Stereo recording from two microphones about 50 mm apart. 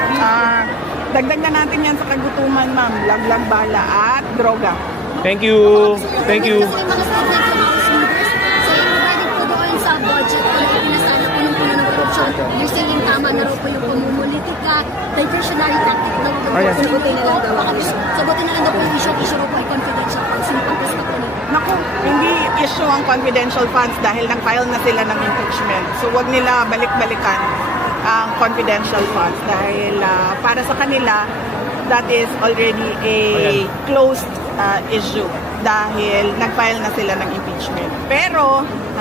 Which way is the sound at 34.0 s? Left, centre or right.
Centre.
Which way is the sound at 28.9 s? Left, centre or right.
Right.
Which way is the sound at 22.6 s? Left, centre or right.
Centre.